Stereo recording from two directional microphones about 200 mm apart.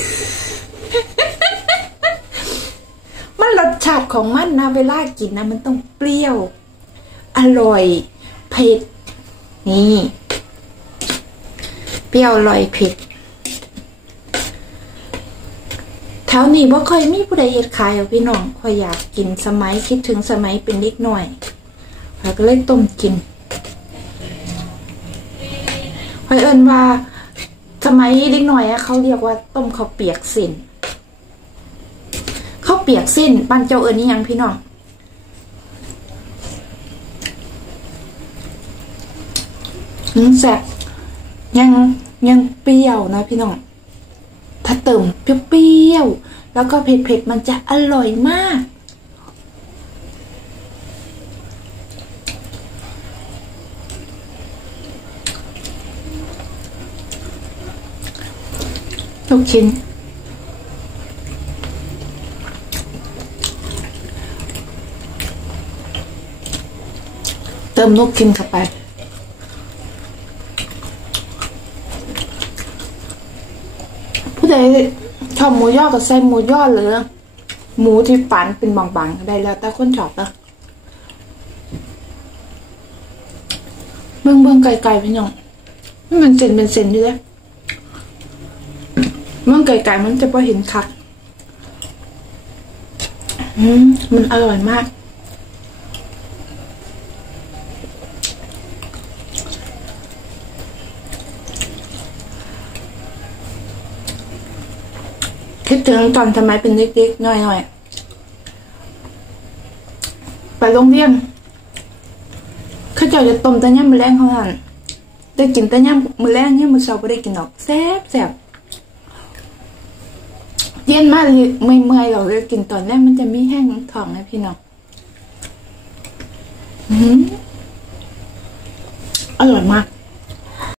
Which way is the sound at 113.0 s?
15° left (ahead or behind).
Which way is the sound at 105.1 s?
15° left (ahead or behind).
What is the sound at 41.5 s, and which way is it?
Speech, 15° left (ahead or behind).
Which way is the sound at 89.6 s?
20° left (ahead or behind).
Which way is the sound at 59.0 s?
15° left (ahead or behind).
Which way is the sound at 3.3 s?
20° left (ahead or behind).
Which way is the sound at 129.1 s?
20° left (ahead or behind).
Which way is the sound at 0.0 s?
15° left (ahead or behind).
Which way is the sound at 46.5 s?
15° left (ahead or behind).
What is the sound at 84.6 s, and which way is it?
A woman's voice, 20° left (ahead or behind).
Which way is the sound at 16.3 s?
15° left (ahead or behind).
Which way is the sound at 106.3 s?
15° left (ahead or behind).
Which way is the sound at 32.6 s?
15° left (ahead or behind).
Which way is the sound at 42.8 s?
15° left (ahead or behind).